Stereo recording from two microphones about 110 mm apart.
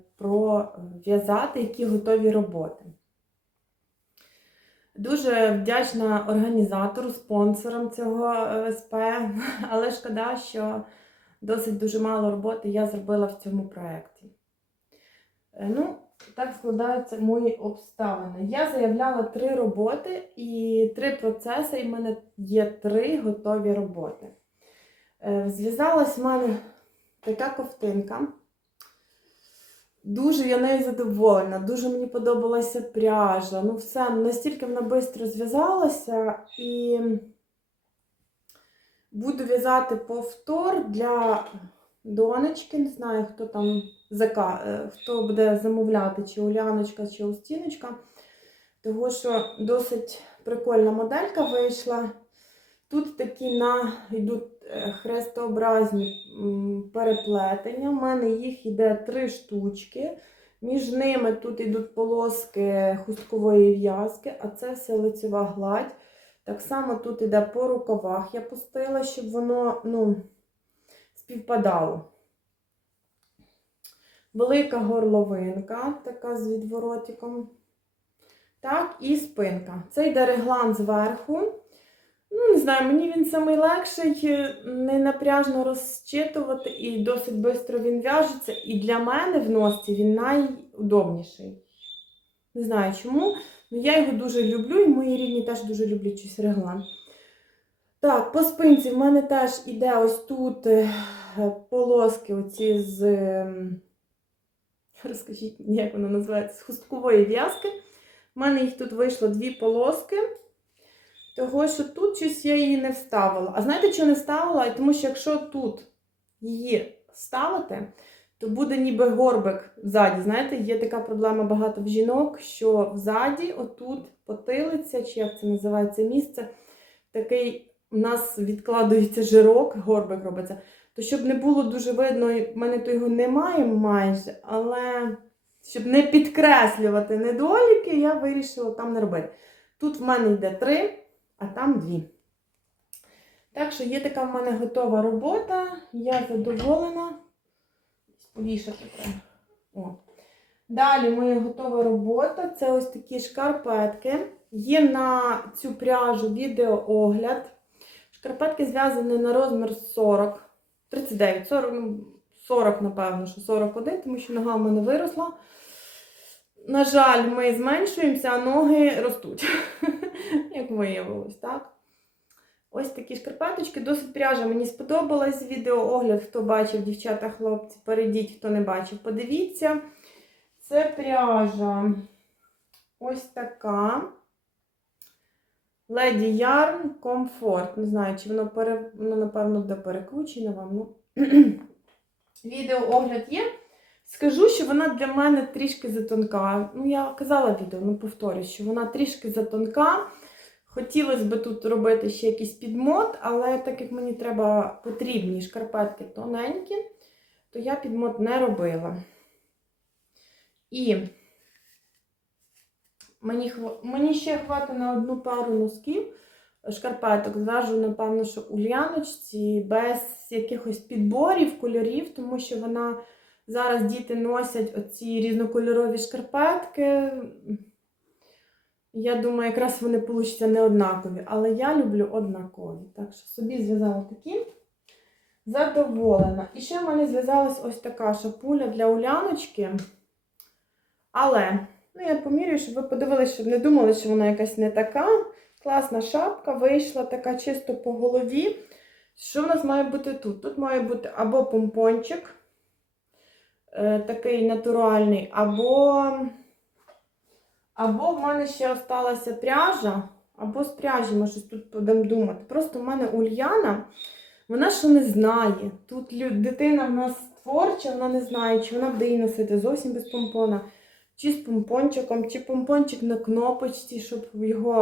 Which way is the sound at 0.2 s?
20° right (ahead or behind).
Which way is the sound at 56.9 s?
25° right (ahead or behind).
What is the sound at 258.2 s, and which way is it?
A woman's voice, 10° right (ahead or behind).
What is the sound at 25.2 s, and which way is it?
Speech, 20° right (ahead or behind).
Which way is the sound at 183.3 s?
20° right (ahead or behind).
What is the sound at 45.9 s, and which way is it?
Speech, 25° right (ahead or behind).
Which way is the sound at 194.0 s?
10° right (ahead or behind).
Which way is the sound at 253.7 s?
15° right (ahead or behind).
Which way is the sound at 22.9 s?
20° right (ahead or behind).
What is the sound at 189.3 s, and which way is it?
Speech, 25° right (ahead or behind).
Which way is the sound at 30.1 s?
30° right (ahead or behind).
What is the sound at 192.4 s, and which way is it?
Speech, 15° right (ahead or behind).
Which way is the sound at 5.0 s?
15° right (ahead or behind).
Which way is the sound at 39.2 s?
25° right (ahead or behind).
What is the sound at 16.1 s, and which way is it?
Speech, 5° right (ahead or behind).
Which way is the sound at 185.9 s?
15° right (ahead or behind).